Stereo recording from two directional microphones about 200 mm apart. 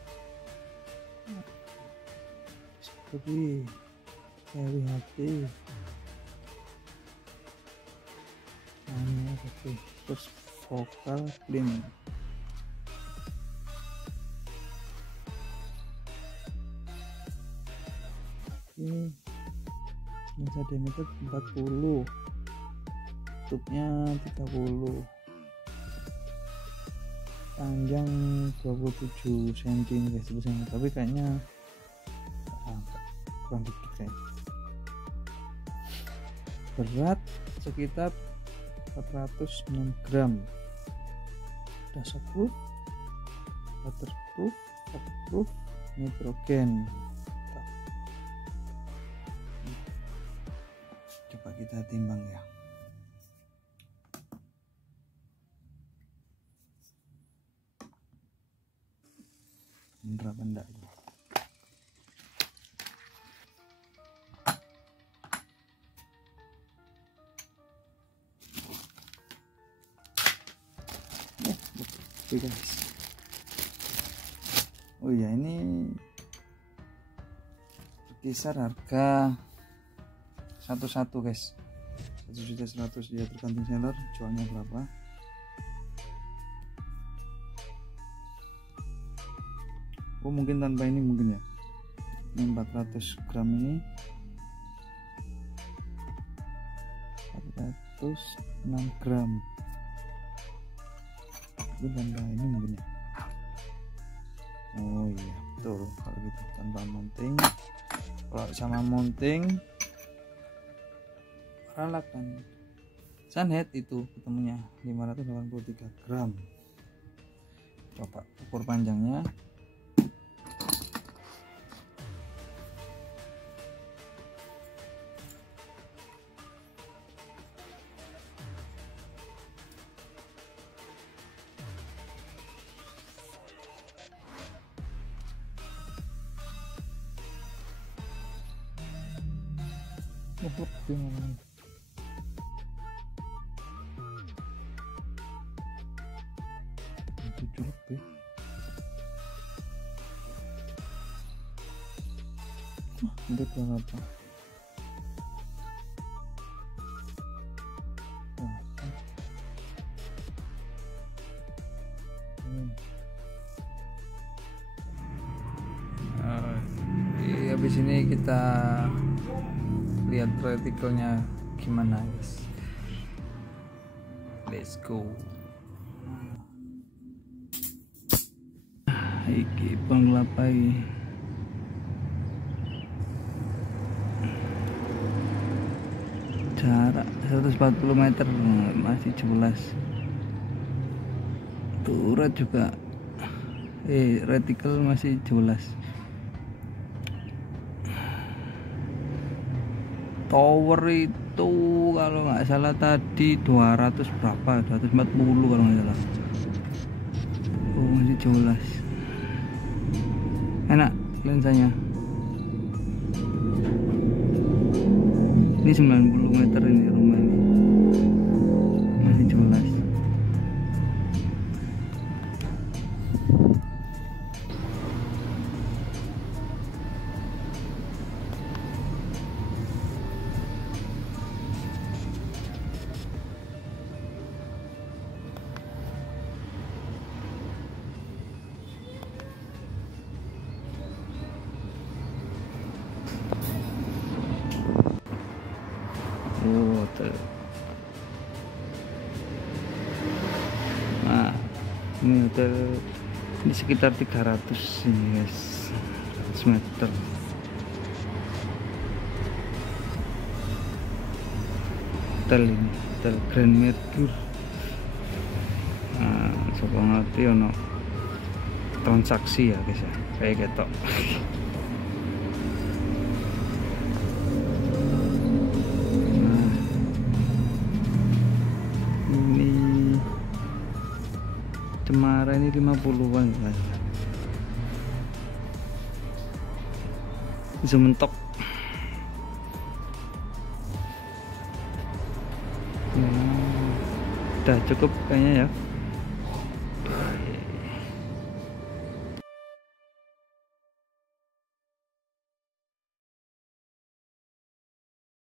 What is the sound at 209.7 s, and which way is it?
Vehicle, centre (ahead or behind).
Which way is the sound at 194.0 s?
45° left (ahead or behind).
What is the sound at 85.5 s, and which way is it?
Music, centre (ahead or behind).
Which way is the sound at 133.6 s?
Centre (ahead or behind).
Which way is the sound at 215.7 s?
50° left (ahead or behind).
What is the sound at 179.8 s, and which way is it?
Speech, 50° left (ahead or behind).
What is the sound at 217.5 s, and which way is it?
Music, centre (ahead or behind).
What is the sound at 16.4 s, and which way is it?
Music, centre (ahead or behind).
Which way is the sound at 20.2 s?
Centre (ahead or behind).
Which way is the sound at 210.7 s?
45° left (ahead or behind).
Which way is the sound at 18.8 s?
Centre (ahead or behind).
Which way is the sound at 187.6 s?
50° left (ahead or behind).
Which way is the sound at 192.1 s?
45° left (ahead or behind).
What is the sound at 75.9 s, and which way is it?
Music, centre (ahead or behind).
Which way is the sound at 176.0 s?
Centre (ahead or behind).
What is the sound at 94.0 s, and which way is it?
Music, centre (ahead or behind).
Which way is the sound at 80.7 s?
Centre (ahead or behind).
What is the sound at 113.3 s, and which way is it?
Speech, centre (ahead or behind).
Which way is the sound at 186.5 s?
45° left (ahead or behind).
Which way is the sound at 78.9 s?
Centre (ahead or behind).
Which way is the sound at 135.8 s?
Centre (ahead or behind).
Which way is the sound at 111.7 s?
10° right (ahead or behind).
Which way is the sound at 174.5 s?
Centre (ahead or behind).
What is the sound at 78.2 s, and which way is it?
Speech, 15° right (ahead or behind).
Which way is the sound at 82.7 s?
Centre (ahead or behind).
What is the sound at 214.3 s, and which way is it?
Music, centre (ahead or behind).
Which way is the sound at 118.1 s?
5° right (ahead or behind).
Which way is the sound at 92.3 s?
Centre (ahead or behind).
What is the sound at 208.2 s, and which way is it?
Speech, 50° left (ahead or behind).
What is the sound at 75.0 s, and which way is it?
Speech, 10° right (ahead or behind).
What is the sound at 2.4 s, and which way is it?
Music, centre (ahead or behind).